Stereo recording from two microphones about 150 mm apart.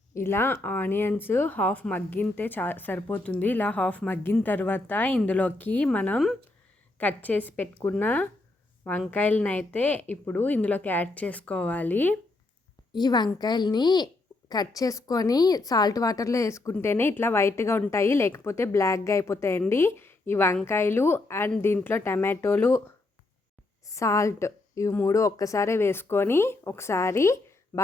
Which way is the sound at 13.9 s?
25° left (ahead or behind).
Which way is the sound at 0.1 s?
15° left (ahead or behind).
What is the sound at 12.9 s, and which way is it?
A woman's voice, 30° left (ahead or behind).